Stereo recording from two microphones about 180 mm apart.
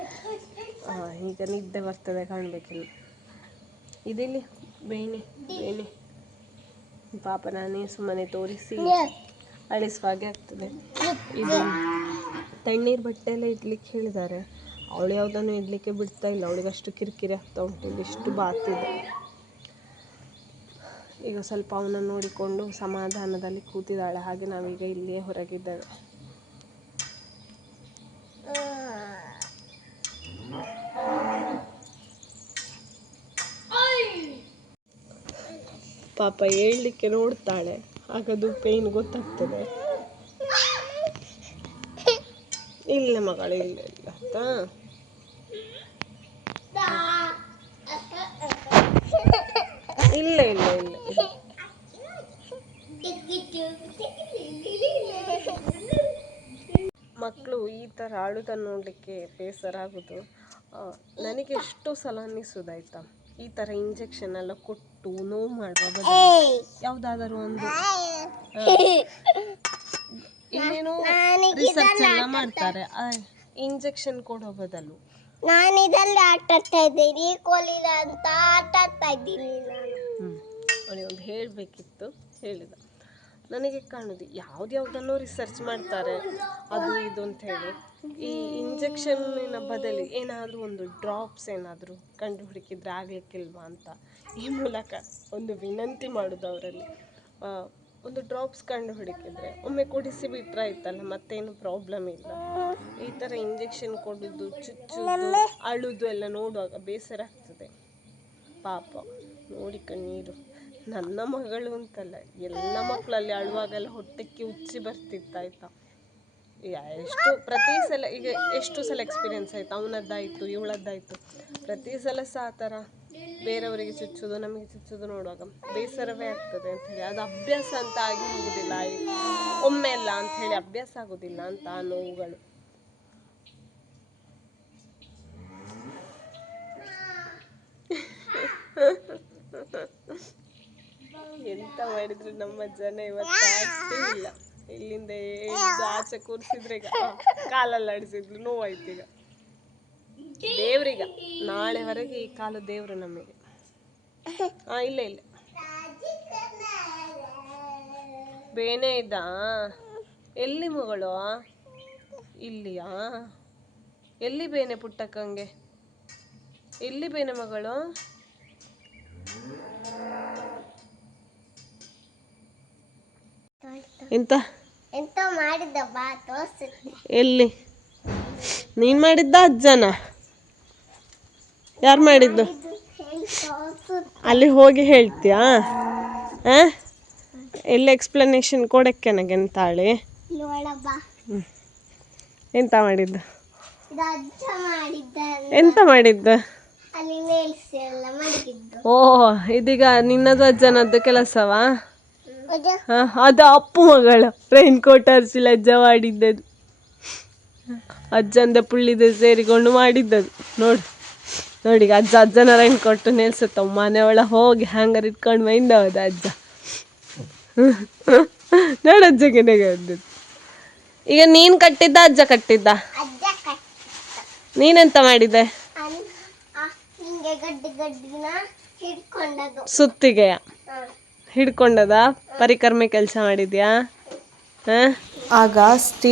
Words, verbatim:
ಈಗ ನಿದ್ದೆ ಬರ್ತದೆ ಕಾಣಬೇಕಿಲ್ಲ. ಇದಿಲ್ಲಿ ಬೇಣಿ ಬೇಣಿ ಪಾಪ ನಾನೇ ಸುಮ್ಮನೆ ತೋರಿಸಿ ಅಳಿಸುವಾಗೆ ಆಗ್ತದೆ. ಇದು ತಣ್ಣೀರು ಬಟ್ಟೆ ಎಲ್ಲ ಇಡ್ಲಿಕ್ಕೆ ಹೇಳಿದ್ದಾರೆ. ಅವಳು ಯಾವುದನ್ನು ಇಡಲಿಕ್ಕೆ ಬಿಡ್ತಾ ಇಲ್ಲ, ಅವಳಿಗೆ ಅಷ್ಟು ಕಿರಿಕಿರಿ ಆಗ್ತಾ ಉಂಟು. ಇಲ್ಲಿ ಇಷ್ಟು ಬಾತಿದೆ. ಈಗ ಸ್ವಲ್ಪ ಅವನನ್ನು ನೋಡಿಕೊಂಡು ಸಮಾಧಾನದಲ್ಲಿ ಕೂತಿದ್ದಾಳೆ. ಹಾಗೆ ನಾವೀಗ ಇಲ್ಲಿಯೇ ಹೊರಗಿದ್ದೇವೆ. ಪಾಪ ಹೇಳಲಿಕ್ಕೆ ನೋಡ್ತಾಳೆ, ಹಾಗದು ಪೇನ್ ಗೊತ್ತಾಗ್ತದೆ. ಇಲ್ಲ ಮಗಳು ಇಲ್ಲ ಇಲ್ಲ ಆಯ್ತಾ. ಇಲ್ಲ ಇಲ್ಲ ಇಲ್ಲ ಮಕ್ಕಳು ಈ ಥರ ಆಡುದನ್ನು ನೋಡಲಿಕ್ಕೆ ಬೇಸರ ಆಗೋದು. ನನಗೆ ಎಷ್ಟೋ ಸಲ ಅನ್ನಿಸೋದಾಯ್ತಾ, ಈ ಥರ ಇಂಜೆಕ್ಷನ್ ಎಲ್ಲ ಕೊಟ್ಟು ನೋವು ಮಾಡುವ ಬದಲು ಯಾವುದಾದರೂ ಒಂದು ಇನ್ನೇನೋ ರಿಸರ್ಚ್ ಎಲ್ಲ ಮಾಡ್ತಾರೆ, ಇಂಜೆಕ್ಷನ್ ಕೊಡೋ ಬದಲು. ನಾನು ಇದರಲ್ಲಿ ಆಟ ಆಡ್ತಾ ಇದ್ದೀನಿ, ಕೋಲಿಲ್ಲ ಅಂತ ಆಟ ಆಡ್ತಾ ಇದ್ದೀನಿ. ಅವನಿಗೆ ಒಂದು ಹೇಳಬೇಕಿತ್ತು, ಹೇಳಿದ. ನನಗೆ ಕಾಣೋದು ಯಾವುದ್ಯಾವುದನ್ನು ರಿಸರ್ಚ್ ಮಾಡ್ತಾರೆ ಅದು ಇದು ಅಂತ ಹೇಳಿ, ಈ ಇಂಜೆಕ್ಷನ್ನಿನ ಬದಲು ಏನಾದರೂ ಒಂದು ಡ್ರಾಪ್ಸ್ ಏನಾದರೂ ಕಂಡು ಹುಡುಕಿದ್ರೆ ಆಗಲಿಕ್ಕಿಲ್ವಾ ಅಂತ ಈ ಮೂಲಕ ಒಂದು ವಿನಂತಿ ಮಾಡೋದು ಅವರಲ್ಲಿ. ಒಂದು ಡ್ರಾಪ್ಸ್ ಕಂಡು ಹುಡುಕಿದ್ರೆ ಒಮ್ಮೆ ಕೊಡಿಸಿ ಬಿಟ್ಟರೆ ಆಯ್ತಲ್ಲ, ಮತ್ತೇನು ಪ್ರಾಬ್ಲಮ್ ಇಲ್ಲ. ಈ ಥರ ಇಂಜೆಕ್ಷನ್ ಕೊಡೋದು, ಚುಚ್ಚೋದು, ಅಳುದು ಎಲ್ಲ ನೋಡುವಾಗ ಬೇಸರ ಆಗ್ತದೆ. ಪಾಪ ನೋಡಿ ಕಣ್ಣೀರು. ನನ್ನ ಮಗಳು ಅಂತಲ್ಲ, ಎಲ್ಲ ಮಕ್ಕಳಲ್ಲಿ ಅಳುವಾಗೆಲ್ಲ ಹೊಟ್ಟೆಕ್ಕೆ ಉಚ್ಚಿ ಬರ್ತಿತ್ತಾಯ್ತಾ. ಎಷ್ಟು ಪ್ರತಿ ಸಲ ಈಗ ಎಷ್ಟು ಸಲ ಎಕ್ಸ್ಪೀರಿಯೆನ್ಸ್ ಆಯಿತು, ಅವನದ್ದಾಯಿತು ಇವಳದ್ದಾಯಿತು. ಪ್ರತಿ ಸಲ ಸಹ ಆ ಥರ ಬೇರೆಯವರಿಗೆ ಚುಚ್ಚೋದು ನಮಗೆ ಚುಚ್ಚೋದು ನೋಡುವಾಗ ಬೇಸರವೇ ಆಗ್ತದೆ ಅಂತ ಹೇಳಿ. ಅದು ಅಭ್ಯಾಸ ಅಂತ ಆಗಿ ಹೋಗೋದಿಲ್ಲ, ಒಮ್ಮೆ ಅಲ್ಲ ಅಂತ ಹೇಳಿ ಅಭ್ಯಾಸ ಆಗೋದಿಲ್ಲ ಅಂತ ಆ ನೋವುಗಳು. ಎಂತ ಮಾಡಿದ್ರು ನಮ್ಮ ಜನ ಇವತ್ತು ಅಷ್ಟೇ ಇಲ್ಲ. ಇಲ್ಲಿಂದ ಎದ್ದು ಆಚೆ ಕೂರಿಸಿದ್ರೆ ಈಗ ಕಾಲಲ್ಲಿ ಆಡಿಸಿದ್ರು ನೋವಾಯ್ತು. ಈಗ ದೇವ್ರೀಗ ನಾಳೆವರೆಗೆ ಈ ಕಾಲು ದೇವ್ರು ನಮಗೆ. ಹಾ ಇಲ್ಲ ಇಲ್ಲ ಬೇನೆ ಇದ್ದ. ಎಲ್ಲಿ ಮಗಳು? ಇಲ್ಲಿಯಾ? ಎಲ್ಲಿ ಬೇನೆ ಪುಟ್ಟಕ್ಕಂಗೆ? ಎಲ್ಲಿ ಬೇನೆ ಮಗಳು? ಎಂತ ಎಂತ ಮಾಡಿದ್ದ ಬಾ ತೋರಿಸ್ತೀನಿ. ಎಲ್ಲಿ ನೀನ್ ಮಾಡಿದ್ದ ಅಜ್ಜನ? ಯಾರು ಮಾಡಿದ್ದು? ಅಲ್ಲಿ ಹೋಗಿ ಹೇಳ್ತೀಯಾ? ಎಲ್ಲ ಎಕ್ಸ್ಪ್ಲನೇಷನ್ ಕೊಡಕ್ಕೆ ನನಗೆ ಎಂತಾಳೆ? ಎಂತ ಮಾಡಿದ್ದ? ಎಂತ ಮಾಡಿದ್ದ? ಓ ಇದೀಗ ನಿನ್ನದು ಅಜ್ಜನದ್ದು ಕೆಲಸವಾ? ಅದು ಅಪ್ಪು ಮಗಳ ರೈನ್ ಕೋಟ್ ಹರಿಸಿ ಅಜ್ಜ ಮಾಡಿದ್ದದು. ಅಜ್ಜಂದ ಪುಳ್ಳಿದ ಸೇರಿಕೊಂಡು ಮಾಡಿದ್ದದು. ನೋಡಿ ನೋಡಿ ಅಜ್ಜ ಅಜ್ಜನ ರೈನ್ ಕೊಟ್ಟು ನಿಲ್ಸುತ್ತ ಮನೆಯೊಳ ಹೋಗಿ ಹ್ಯಾಂಗರ್ ಇಟ್ಕೊಂಡು ಮೈಂದ ಹೋದ ಅಜ್ಜ. ನೋಡು ಅಜ್ಜಗೆ ನೆಗೆದ್ದು. ಈಗ ನೀನ್ ಕಟ್ಟಿದ್ದ ಅಜ್ಜ ಕಟ್ಟಿದ್ದ? ನೀನೆಂತ ಮಾಡಿದ್ದೆ? ಸುತ್ತಿಗೆಯ ಹಿಡ್ಕೊಂಡದ ಪರಿಕರ್ಮೆ ಕೆಲಸ ಮಾಡಿದ್ಯಾ? ಆಗ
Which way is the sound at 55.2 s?
10° left (ahead or behind).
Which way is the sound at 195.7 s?
10° left (ahead or behind).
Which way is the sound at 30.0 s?
70° left (ahead or behind).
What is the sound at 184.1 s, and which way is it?
Moo, centre (ahead or behind).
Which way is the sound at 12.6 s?
20° right (ahead or behind).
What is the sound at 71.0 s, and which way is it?
Child singing, 35° left (ahead or behind).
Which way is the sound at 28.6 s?
5° left (ahead or behind).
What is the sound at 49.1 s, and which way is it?
Laughter, 15° left (ahead or behind).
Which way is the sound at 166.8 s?
Centre (ahead or behind).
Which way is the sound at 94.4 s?
Centre (ahead or behind).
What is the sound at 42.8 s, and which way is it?
Speech, 25° right (ahead or behind).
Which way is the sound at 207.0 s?
Centre (ahead or behind).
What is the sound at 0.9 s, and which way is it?
A woman's voice, 15° right (ahead or behind).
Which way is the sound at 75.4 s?
40° left (ahead or behind).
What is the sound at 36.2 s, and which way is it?
Speech, 35° right (ahead or behind).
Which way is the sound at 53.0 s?
90° left.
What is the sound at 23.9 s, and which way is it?
Speech, 20° right (ahead or behind).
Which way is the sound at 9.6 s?
15° right (ahead or behind).